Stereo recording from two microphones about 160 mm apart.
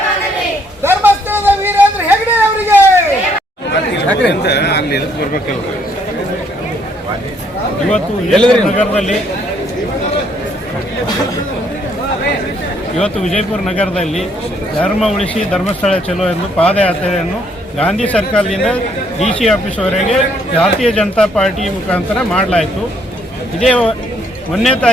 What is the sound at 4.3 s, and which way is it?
Speech, 90° left.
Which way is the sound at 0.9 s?
10° right (ahead or behind).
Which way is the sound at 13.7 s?
5° left (ahead or behind).